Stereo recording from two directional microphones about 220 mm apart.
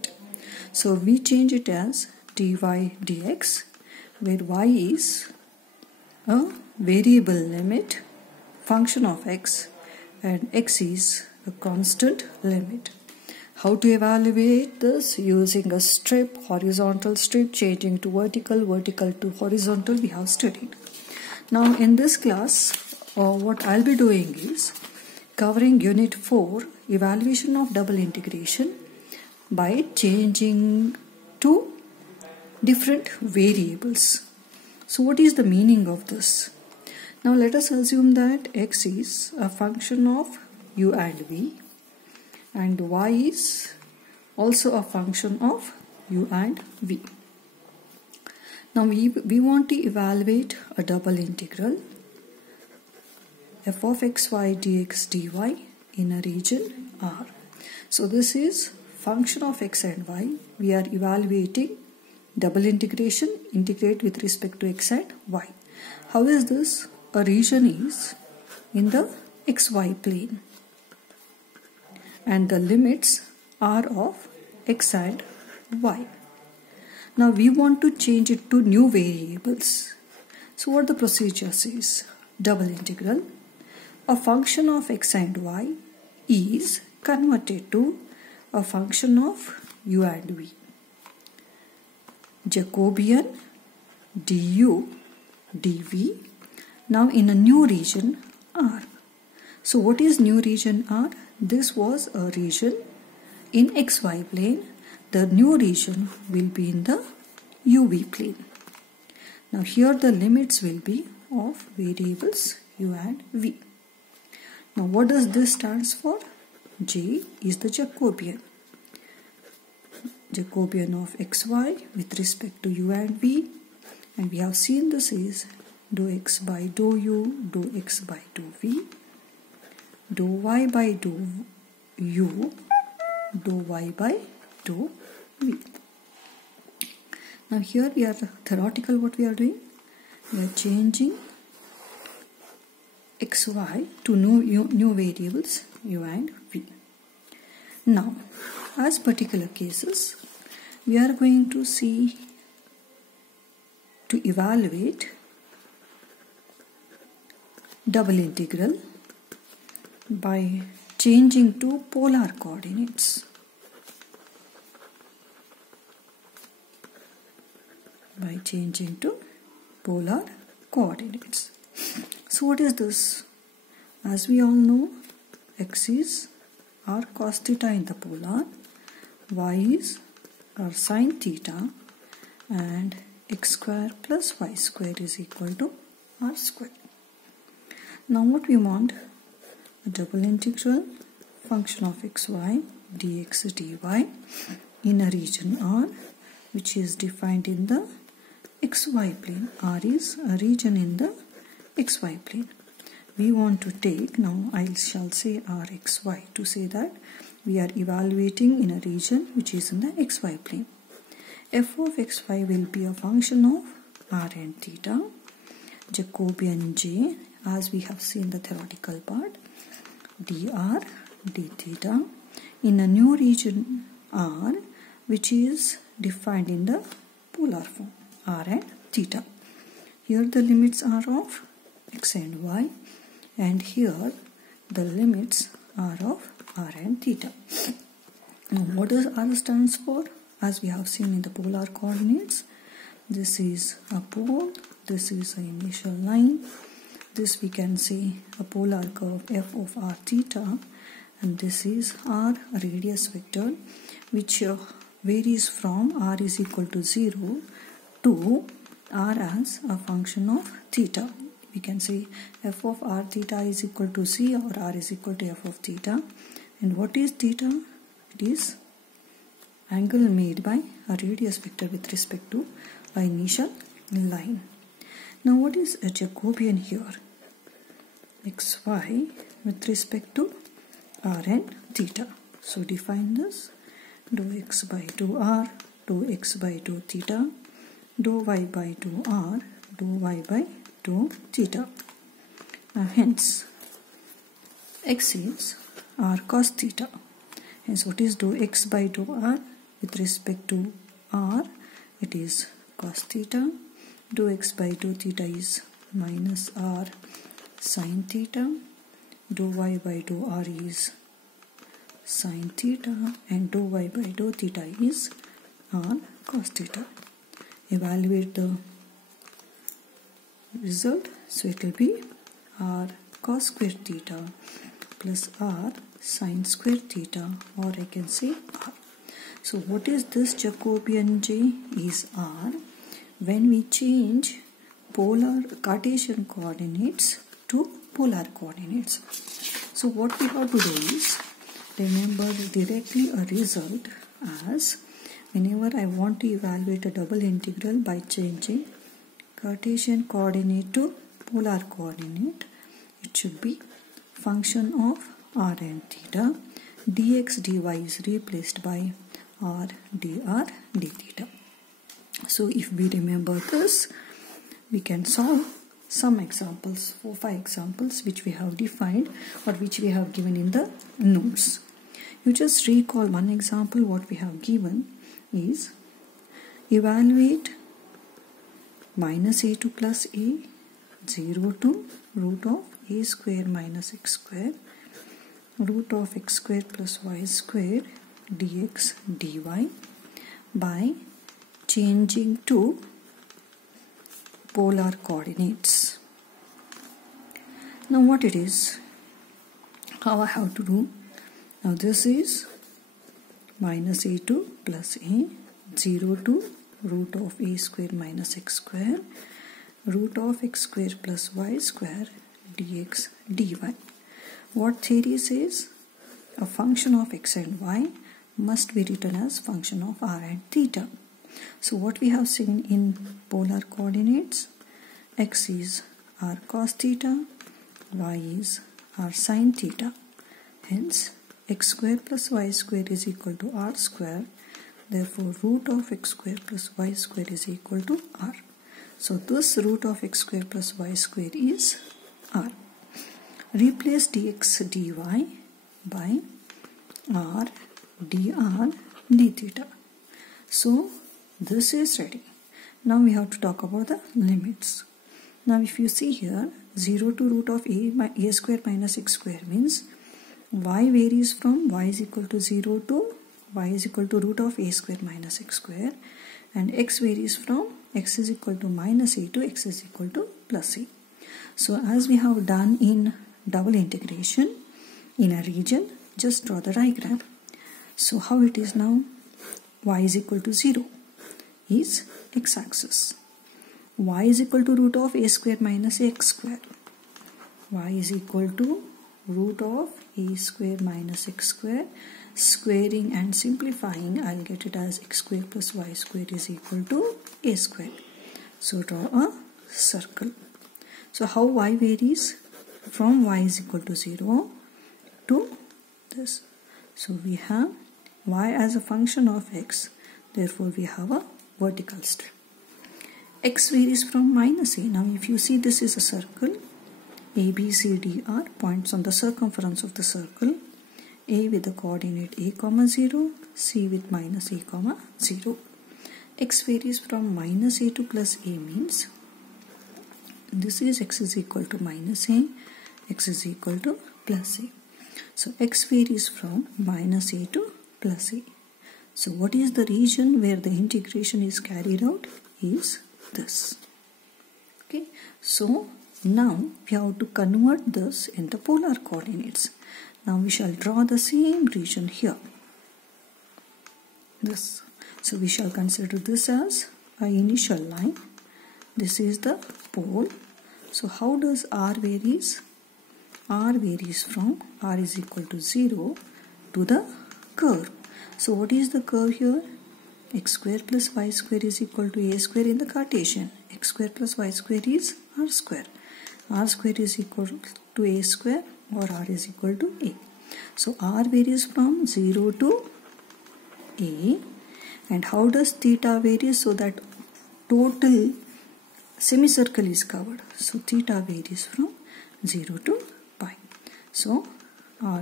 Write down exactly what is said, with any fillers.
So we change it as dy dx, where y is a variable limit function of x and x is a constant limit. How to evaluate this? Using a strip, horizontal strip, changing to vertical, vertical to horizontal, we have studied. Now in this class, uh, what I'll be doing is covering unit four, evaluation of double integration by changing to different variables. So what is the meaning of this? Now let us assume that x is a function of u and v, and y is also a function of u and v. Now we, we want to evaluate a double integral f of xy dx dy in a region R. So this is function of x and y. We are evaluating double integration, integrate with respect to x and y. How is this? A region is in the xy plane and the limits are of x and y. Now we want to change it to new variables. So what the procedure says? Double integral. A function of x and y is converted to a function of u and v. Jacobian du dv, now in a new region R. So what is new region R? This was a region in xy plane. The new region will be in the uv plane. Now here the limits will be of variables u and v. Now what does this stands for? J is the Jacobian. Jacobian of xy with respect to u and v, and we have seen this is dou x by dou u, dou x by dou v, dou y by dou u, dou y by dou v. Now here we are theoretical, what we are doing? We are changing xy to new, new, new variables u and v. Now as particular cases, we are going to see to evaluate double integral by changing to polar coordinates. by changing to polar coordinates. So what is this? As we all know, x is r cos theta in the polar, y is r sin theta, and x square plus y square is equal to r square. Now what we want? A double integral function of xy dx dy in a region R, which is defined in the xy plane. R is a region in the xy plane. We want to take, now I shall say rxy to say that we are evaluating in a region which is in the xy plane. F of xy will be a function of r and theta, Jacobian j, as we have seen the theoretical part, dr d theta in a new region R, which is defined in the polar form, r and theta. Here the limits are of x and y, and here the limits are of r and theta. Now what does r stands for? As we have seen in the polar coordinates, this is a pole, this is an initial line, this we can say a polar curve f of r theta, and this is r, a radius vector, which uh, varies from r is equal to zero to r as a function of theta. We can say f of r theta is equal to c, or r is equal to f of theta. And what is theta? It is angle made by a radius vector with respect to an initial line. Now what is a Jacobian here? Xy with respect to r and theta. So define this: dou x by dou r, dou x by dou theta, dou y by dou r, dou y by dou theta. Now hence x is r cos theta. Hence what is dou x by dou r? With respect to r, it is cos theta. Dou x by dou theta is minus r sin theta. Dou y by dou r is Sin theta and two y by two theta is r cos theta. Evaluate the result. So it will be r cos square theta plus r sin square theta, or I can say r. So what is this Jacobian J? Is r. When we change polar Cartesian coordinates to polar coordinates. So what we have to do is remember directly a result as whenever I want to evaluate a double integral by changing Cartesian coordinate to polar coordinate, it should be function of r and theta, dx dy is replaced by r dr d theta. So if we remember this, we can solve some examples, four five examples which we have defined or which we have given in the notes. You just recall one example. What we have given is evaluate minus a to plus a, zero to root of a square minus x square, root of x square plus y square dx dy by changing to polar coordinates. Now what it is, how I have to do? Now this is minus a to plus a, zero to root of a square minus x square, root of x square plus y square dx dy. What theory says? A function of x and y must be written as function of r and theta. So what we have seen in polar coordinates, x is r cos theta, y is r sin theta. Hence x square plus y square is equal to r square. Therefore root of x square plus y square is equal to r. So this root of x square plus y square is r. Replace dx dy by r dr d theta. So this is ready. Now we have to talk about the limits. Now if you see here, zero to root of a, a square minus x square means y varies from y is equal to zero to y is equal to root of a square minus x square, and x varies from x is equal to minus a to x is equal to plus a. So as we have done in double integration in a region, just draw the diagram. So how it is now? Y is equal to zero is x-axis. Y is equal to root of a square minus x square. Y is equal to root of a square minus x square. Squaring and simplifying, I'll get it as x square plus y square is equal to a square. So draw a circle. So how y varies? From y is equal to zero to this. So we have y as a function of x. Therefore we have a vertical strip. X varies from minus a. Now if you see, this is a circle. A, B, C, D are points on the circumference of the circle. A with the coordinate a comma zero, C with minus a comma zero. X varies from minus a to plus a means this is x is equal to minus a, x is equal to plus a. So x varies from minus a to plus a. So what is the region where the integration is carried out? Is this. Okay. So now we have to convert this into polar coordinates. Now we shall draw the same region here. This. So we shall consider this as an initial line. This is the pole. So how does r varies? R varies from r is equal to zero to the curve. So what is the curve here? X square plus y square is equal to a square in the Cartesian. X square plus y square is r square. R square is equal to a square, or r is equal to a. So r varies from zero to a. And how does theta vary? So that total semicircle is covered. So theta varies from zero to pi. So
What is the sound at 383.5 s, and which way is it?
Speech, 45° left (ahead or behind).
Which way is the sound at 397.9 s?
45° left (ahead or behind).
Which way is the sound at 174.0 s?
45° left (ahead or behind).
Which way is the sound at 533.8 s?
45° left (ahead or behind).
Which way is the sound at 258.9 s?
45° left (ahead or behind).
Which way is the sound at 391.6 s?
45° left (ahead or behind).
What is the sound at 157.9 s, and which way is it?
A woman's voice, 45° left (ahead or behind).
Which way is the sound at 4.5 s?
45° left (ahead or behind).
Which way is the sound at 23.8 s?
45° left (ahead or behind).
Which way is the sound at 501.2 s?
45° left (ahead or behind).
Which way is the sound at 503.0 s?
50° left (ahead or behind).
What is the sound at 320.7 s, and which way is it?
Speech, 45° left (ahead or behind).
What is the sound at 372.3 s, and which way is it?
Speech, 45° left (ahead or behind).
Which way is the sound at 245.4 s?
45° left (ahead or behind).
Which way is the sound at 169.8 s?
45° left (ahead or behind).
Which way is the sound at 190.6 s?
50° left (ahead or behind).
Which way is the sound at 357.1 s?
45° left (ahead or behind).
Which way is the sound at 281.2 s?
50° left (ahead or behind).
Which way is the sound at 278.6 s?
50° left (ahead or behind).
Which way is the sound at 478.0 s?
50° left (ahead or behind).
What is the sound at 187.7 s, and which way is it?
Speech, 50° left (ahead or behind).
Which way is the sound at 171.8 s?
45° left (ahead or behind).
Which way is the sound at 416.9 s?
45° left (ahead or behind).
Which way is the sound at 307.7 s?
45° left (ahead or behind).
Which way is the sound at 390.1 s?
40° left (ahead or behind).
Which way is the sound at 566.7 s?
45° left (ahead or behind).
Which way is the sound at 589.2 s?
50° left (ahead or behind).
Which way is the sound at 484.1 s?
50° left (ahead or behind).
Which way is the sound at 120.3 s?
45° left (ahead or behind).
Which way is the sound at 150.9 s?
45° left (ahead or behind).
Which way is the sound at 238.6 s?
45° left (ahead or behind).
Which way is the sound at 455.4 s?
45° left (ahead or behind).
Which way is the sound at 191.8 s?
50° left (ahead or behind).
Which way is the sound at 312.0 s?
45° left (ahead or behind).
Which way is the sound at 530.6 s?
45° left (ahead or behind).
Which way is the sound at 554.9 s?
45° left (ahead or behind).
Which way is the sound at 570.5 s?
45° left (ahead or behind).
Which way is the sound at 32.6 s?
45° left (ahead or behind).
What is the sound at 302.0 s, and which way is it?
Speech, 45° left (ahead or behind).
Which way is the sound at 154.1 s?
45° left (ahead or behind).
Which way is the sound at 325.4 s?
50° left (ahead or behind).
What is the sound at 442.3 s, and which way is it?
Speech, 50° left (ahead or behind).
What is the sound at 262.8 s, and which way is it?
A woman's voice, 45° left (ahead or behind).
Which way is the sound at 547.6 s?
50° left (ahead or behind).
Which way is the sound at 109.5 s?
45° left (ahead or behind).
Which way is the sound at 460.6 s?
50° left (ahead or behind).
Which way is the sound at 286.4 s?
50° left (ahead or behind).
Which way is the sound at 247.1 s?
45° left (ahead or behind).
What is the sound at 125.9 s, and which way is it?
Speech, 45° left (ahead or behind).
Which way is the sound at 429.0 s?
45° left (ahead or behind).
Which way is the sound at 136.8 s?
45° left (ahead or behind).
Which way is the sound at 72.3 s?
45° left (ahead or behind).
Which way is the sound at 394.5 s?
45° left (ahead or behind).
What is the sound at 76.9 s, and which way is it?
Speech, 45° left (ahead or behind).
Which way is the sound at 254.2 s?
45° left (ahead or behind).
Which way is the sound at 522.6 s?
50° left (ahead or behind).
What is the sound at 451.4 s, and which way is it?
Speech, 45° left (ahead or behind).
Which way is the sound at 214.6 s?
45° left (ahead or behind).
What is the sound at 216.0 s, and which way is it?
A woman's voice, 45° left (ahead or behind).